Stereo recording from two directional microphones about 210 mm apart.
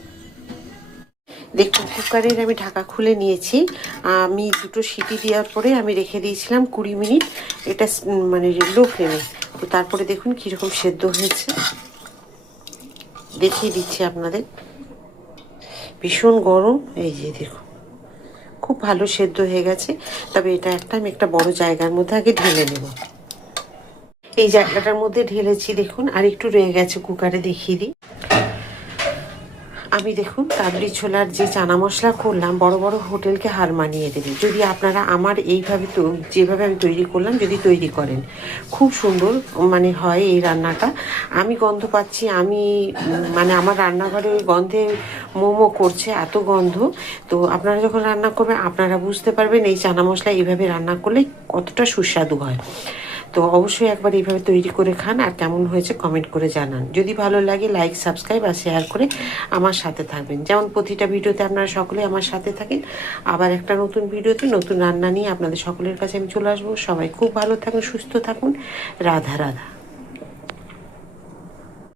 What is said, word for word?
দেখুন কুকারের আমি ঢাকা খুলে নিয়েছি। আমি দুটো সিটি দেওয়ার পরে আমি রেখে দিয়েছিলাম কুড়ি মিনিট এটা মানে লো ফ্লেমে। তো তারপরে দেখুন কীরকম সেদ্ধ হয়েছে, দেখিয়ে দিচ্ছি আপনাদের। ভীষণ গরম, এই যে দেখুন খুব ভালো সেদ্ধ হয়ে গেছে। তবে এটা একটা আমি একটা বড় জায়গার মধ্যে আগে ঢেলে নেব। এই জায়গাটার মধ্যে ঢেলেছি দেখুন, আর একটু রয়ে গেছে কুকারে, দেখিয়ে দিই। আমি দেখুন কাবলি ছোলার যে চানা মশলা করলাম বড় বড় হোটেলকে হার মানিয়ে দেবে। যদি আপনারা আমার এইভাবে তো যেভাবে আমি তৈরি করলাম যদি তৈরি করেন, খুব সুন্দর মানে হয় এই রান্নাটা। আমি গন্ধ পাচ্ছি, আমি মানে আমার রান্নাঘরে গন্ধে মোমো করছে, এত গন্ধ। তো আপনারা যখন রান্না করবেন আপনারা বুঝতে পারবেন এই চানা মশলা এইভাবে রান্না করলে কতটা সুস্বাদু হয়। তো অবশ্যই একবার এইভাবে তৈরি করে খান, আর কেমন হয়েছে কমেন্ট করে জানান। যদি ভালো লাগে লাইক, সাবস্ক্রাইব আর শেয়ার করে আমার সাথে থাকবেন। যেমন প্রতিটা ভিডিওতে আপনারা সকলে আমার সাথে থাকেন। আবার একটা নতুন ভিডিওতে নতুন রান্না নিয়ে আপনাদের সকলের কাছে আমি চলে আসবো। সবাই খুব ভালো থাকুন, সুস্থ থাকুন। রাধা রাধা।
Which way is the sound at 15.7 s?
Centre (ahead or behind).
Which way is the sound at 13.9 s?
Centre (ahead or behind).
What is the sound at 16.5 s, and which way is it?
Speech, centre (ahead or behind).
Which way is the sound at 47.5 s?
5° right (ahead or behind).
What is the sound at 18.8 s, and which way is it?
Speech, 5° right (ahead or behind).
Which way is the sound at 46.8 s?
30° right (ahead or behind).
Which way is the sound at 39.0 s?
15° right (ahead or behind).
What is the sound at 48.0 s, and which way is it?
A woman's voice, 5° right (ahead or behind).